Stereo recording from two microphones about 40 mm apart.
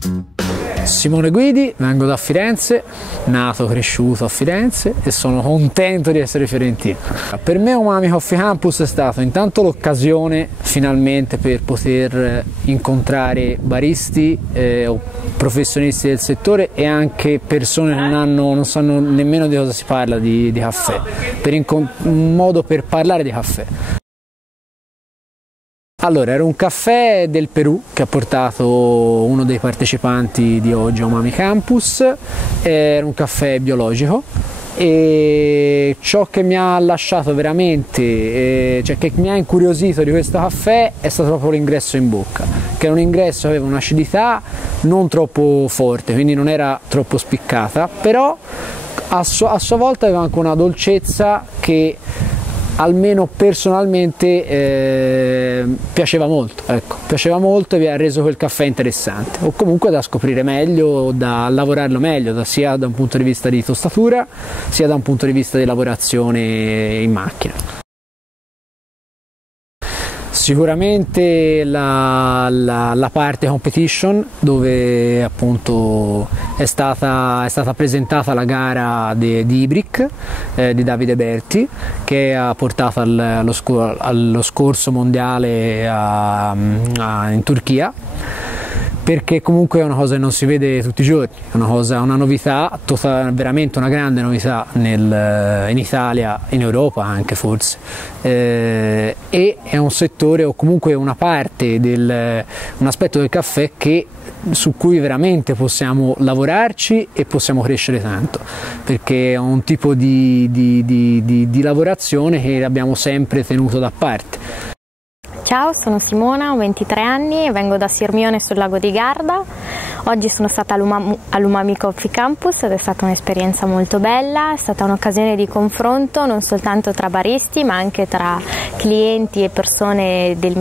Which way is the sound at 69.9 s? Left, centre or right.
Right.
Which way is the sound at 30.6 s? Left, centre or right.
Right.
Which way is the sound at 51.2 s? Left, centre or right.
Right.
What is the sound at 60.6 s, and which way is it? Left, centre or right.
Speech, right.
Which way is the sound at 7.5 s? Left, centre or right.
Right.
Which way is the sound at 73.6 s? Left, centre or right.
Right.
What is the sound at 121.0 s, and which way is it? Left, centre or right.
Mantra, right.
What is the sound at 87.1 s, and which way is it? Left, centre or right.
Speech, right.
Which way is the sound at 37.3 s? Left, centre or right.
Right.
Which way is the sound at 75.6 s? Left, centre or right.
Right.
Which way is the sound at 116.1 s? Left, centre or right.
Right.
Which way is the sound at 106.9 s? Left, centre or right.
Right.